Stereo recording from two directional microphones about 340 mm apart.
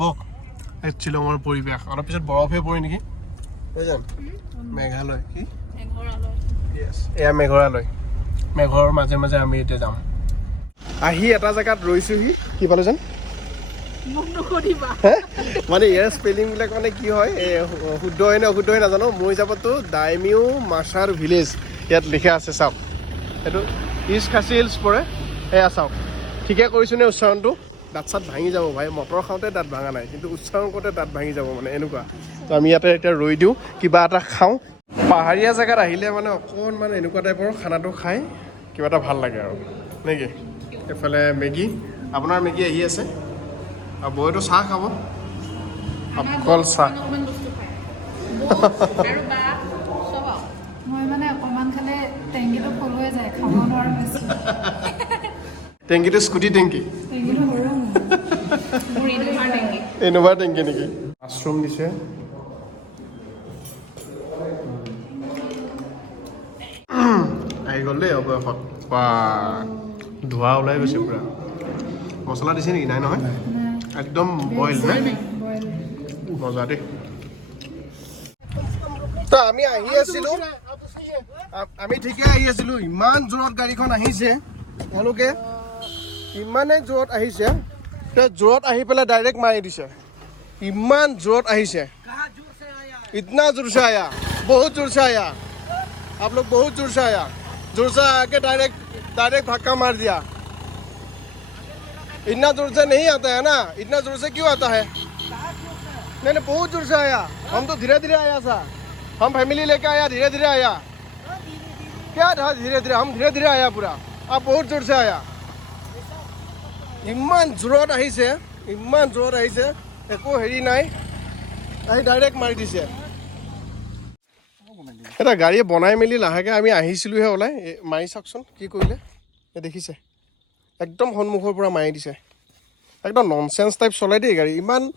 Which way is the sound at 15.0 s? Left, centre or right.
Centre.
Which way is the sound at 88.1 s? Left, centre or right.
Right.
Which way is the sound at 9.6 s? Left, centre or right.
Centre.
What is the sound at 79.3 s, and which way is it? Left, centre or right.
Speech, centre.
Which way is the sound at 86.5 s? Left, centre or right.
Centre.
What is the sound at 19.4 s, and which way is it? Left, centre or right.
Speech, left.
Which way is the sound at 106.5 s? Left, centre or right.
Centre.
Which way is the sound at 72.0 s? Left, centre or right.
Centre.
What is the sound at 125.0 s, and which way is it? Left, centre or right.
Speech, centre.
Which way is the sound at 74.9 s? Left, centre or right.
Right.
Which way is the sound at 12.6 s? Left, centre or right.
Left.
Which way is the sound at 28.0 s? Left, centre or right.
Centre.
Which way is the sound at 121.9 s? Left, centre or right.
Centre.